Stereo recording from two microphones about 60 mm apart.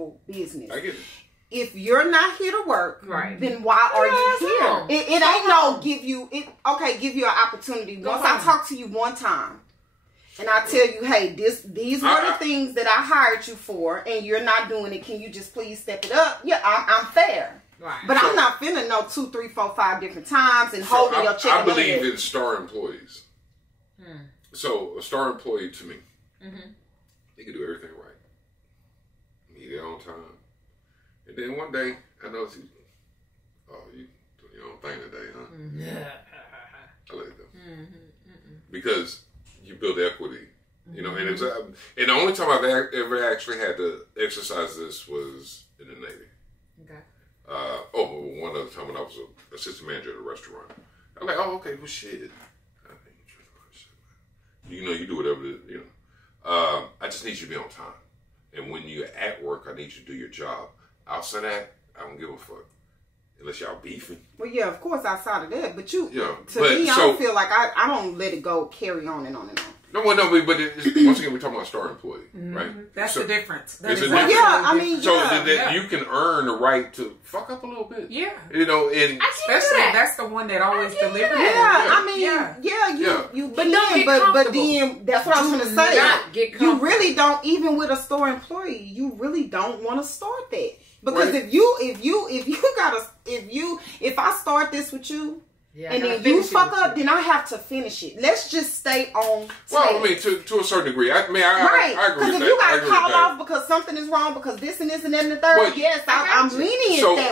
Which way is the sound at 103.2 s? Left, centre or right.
Right.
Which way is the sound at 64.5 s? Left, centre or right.
Centre.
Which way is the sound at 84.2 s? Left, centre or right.
Right.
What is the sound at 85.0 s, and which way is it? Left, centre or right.
Speech, centre.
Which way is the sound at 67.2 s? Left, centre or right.
Right.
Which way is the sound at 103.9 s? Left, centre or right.
Centre.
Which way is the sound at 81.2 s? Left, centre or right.
Centre.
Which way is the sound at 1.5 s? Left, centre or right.
Centre.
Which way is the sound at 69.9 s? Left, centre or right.
Centre.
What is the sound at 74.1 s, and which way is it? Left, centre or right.
Speech, right.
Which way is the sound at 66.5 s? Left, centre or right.
Centre.